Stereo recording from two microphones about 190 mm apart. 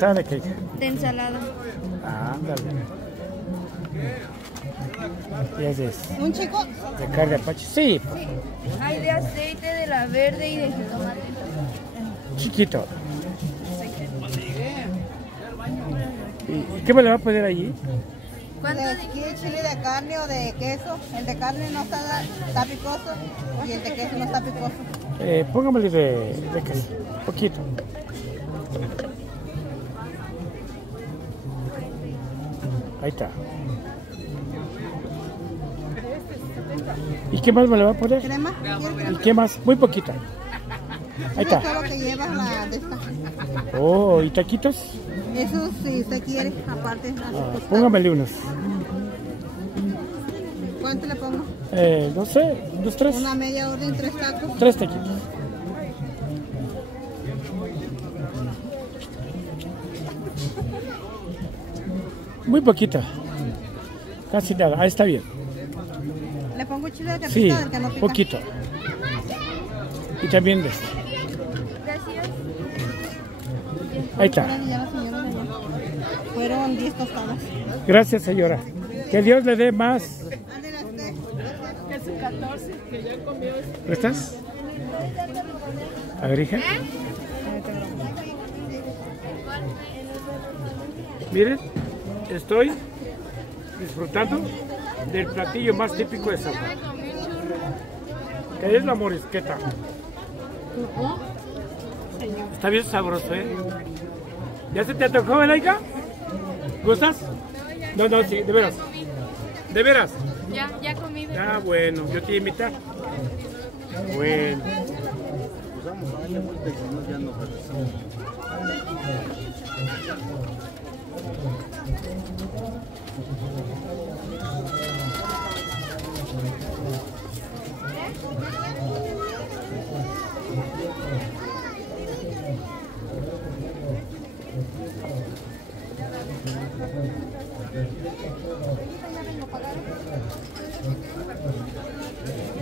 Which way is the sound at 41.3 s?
20° right (ahead or behind).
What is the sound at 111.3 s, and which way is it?
Speech, 65° right (ahead or behind).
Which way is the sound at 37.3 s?
20° right (ahead or behind).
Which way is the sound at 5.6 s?
15° right (ahead or behind).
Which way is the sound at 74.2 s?
25° right (ahead or behind).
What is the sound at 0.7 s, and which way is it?
A woman's voice, 40° left (ahead or behind).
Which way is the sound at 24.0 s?
15° right (ahead or behind).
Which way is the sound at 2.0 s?
15° right (ahead or behind).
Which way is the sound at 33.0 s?
20° right (ahead or behind).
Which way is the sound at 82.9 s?
70° right (ahead or behind).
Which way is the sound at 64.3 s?
25° right (ahead or behind).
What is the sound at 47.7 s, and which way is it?
Speech, 15° right (ahead or behind).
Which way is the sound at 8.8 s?
60° left (ahead or behind).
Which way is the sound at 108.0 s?
35° right (ahead or behind).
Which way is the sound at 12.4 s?
20° right (ahead or behind).